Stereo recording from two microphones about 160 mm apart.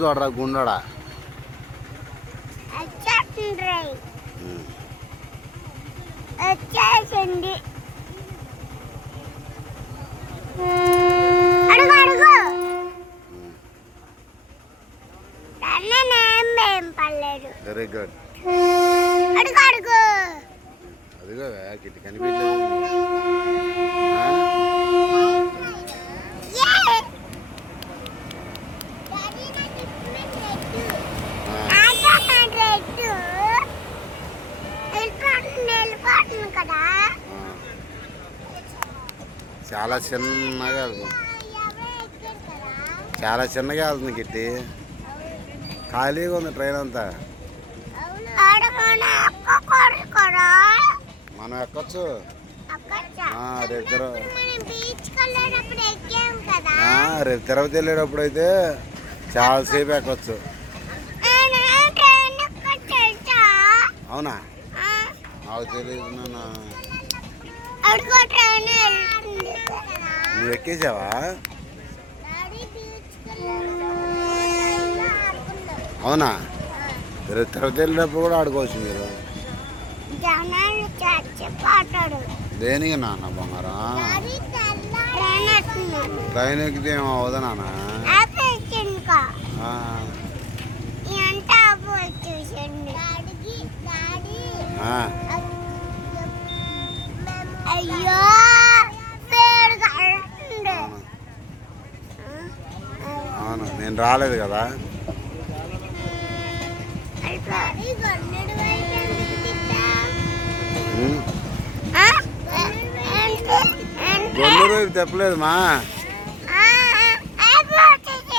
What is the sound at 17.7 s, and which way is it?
Speech, 15° right (ahead or behind).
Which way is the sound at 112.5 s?
25° right (ahead or behind).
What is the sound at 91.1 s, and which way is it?
Child singing, 40° right (ahead or behind).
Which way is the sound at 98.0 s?
30° right (ahead or behind).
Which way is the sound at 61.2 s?
40° right (ahead or behind).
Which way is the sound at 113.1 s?
25° right (ahead or behind).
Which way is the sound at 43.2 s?
10° right (ahead or behind).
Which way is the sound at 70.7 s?
15° right (ahead or behind).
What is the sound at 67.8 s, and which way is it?
A child's voice, 35° right (ahead or behind).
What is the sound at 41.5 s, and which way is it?
Vehicle, 30° left (ahead or behind).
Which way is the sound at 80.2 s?
45° right (ahead or behind).